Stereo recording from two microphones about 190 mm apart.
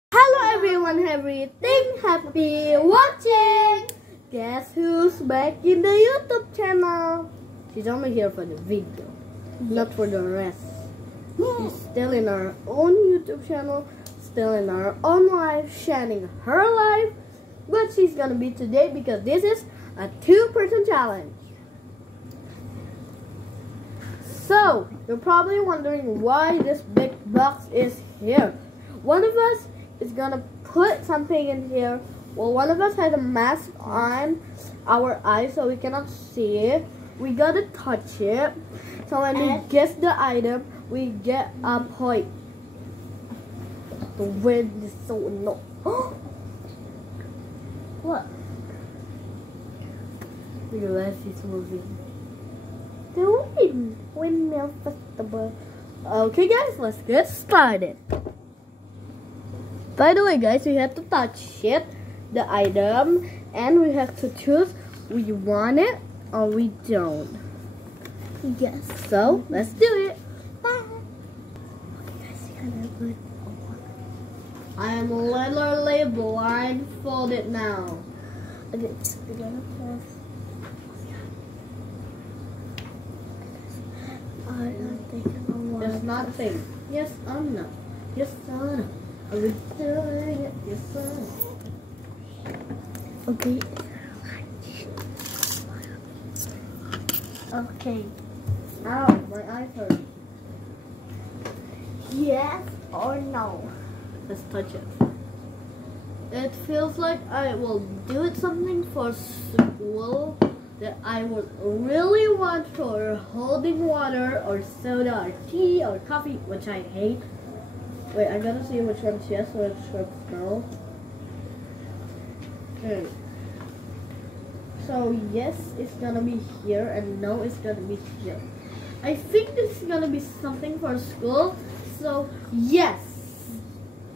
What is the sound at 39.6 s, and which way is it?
A woman's voice, 15° right (ahead or behind).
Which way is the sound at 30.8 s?
15° right (ahead or behind).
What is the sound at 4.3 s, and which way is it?
Speech, 15° right (ahead or behind).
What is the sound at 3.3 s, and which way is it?
Child singing, 20° left (ahead or behind).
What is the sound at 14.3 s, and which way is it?
Speech, 15° right (ahead or behind).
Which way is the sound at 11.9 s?
20° right (ahead or behind).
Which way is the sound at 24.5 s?
15° right (ahead or behind).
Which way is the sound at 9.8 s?
15° right (ahead or behind).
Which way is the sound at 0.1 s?
10° right (ahead or behind).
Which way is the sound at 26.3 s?
15° right (ahead or behind).